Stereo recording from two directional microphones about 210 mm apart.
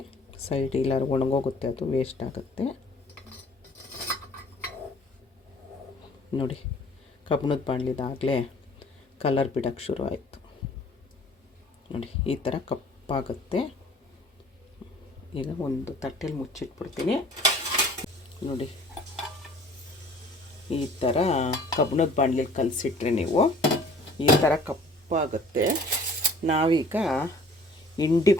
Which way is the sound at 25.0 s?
35° right (ahead or behind).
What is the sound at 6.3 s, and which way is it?
Speech, 25° left (ahead or behind).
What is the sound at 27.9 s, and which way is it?
Speech, 15° left (ahead or behind).